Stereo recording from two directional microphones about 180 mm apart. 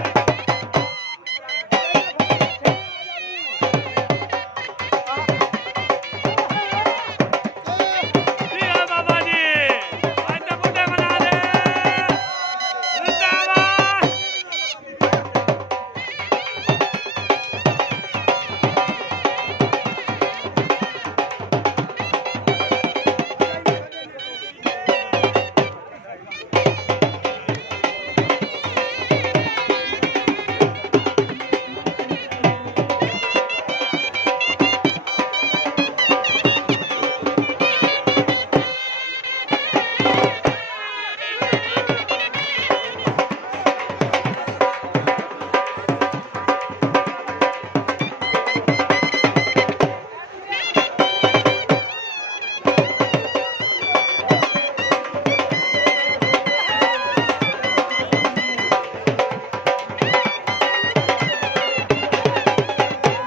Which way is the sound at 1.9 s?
30° right (ahead or behind).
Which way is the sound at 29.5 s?
70° right (ahead or behind).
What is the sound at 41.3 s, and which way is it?
Music, 10° right (ahead or behind).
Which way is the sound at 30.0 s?
50° right (ahead or behind).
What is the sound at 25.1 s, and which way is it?
Music, 25° right (ahead or behind).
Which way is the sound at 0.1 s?
20° right (ahead or behind).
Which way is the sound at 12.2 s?
60° right (ahead or behind).